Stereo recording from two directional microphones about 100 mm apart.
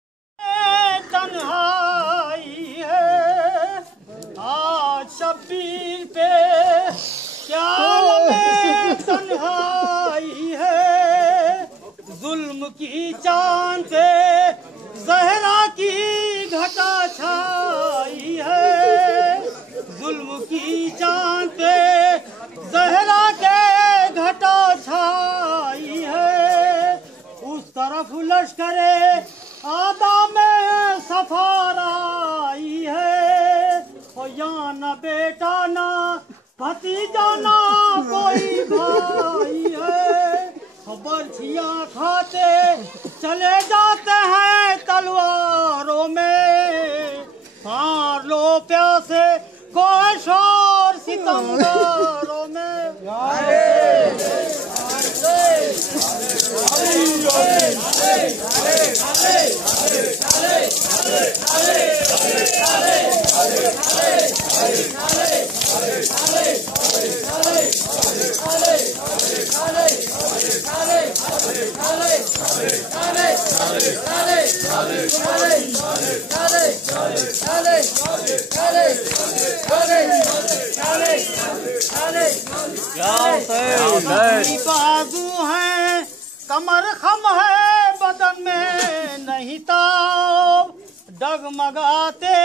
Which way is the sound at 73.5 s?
15° right (ahead or behind).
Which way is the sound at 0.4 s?
10° left (ahead or behind).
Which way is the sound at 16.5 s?
35° right (ahead or behind).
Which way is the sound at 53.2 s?
5° left (ahead or behind).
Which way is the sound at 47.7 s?
5° right (ahead or behind).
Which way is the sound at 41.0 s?
25° right (ahead or behind).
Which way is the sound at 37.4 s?
15° right (ahead or behind).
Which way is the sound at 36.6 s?
10° right (ahead or behind).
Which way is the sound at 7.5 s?
10° right (ahead or behind).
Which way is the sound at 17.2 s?
15° right (ahead or behind).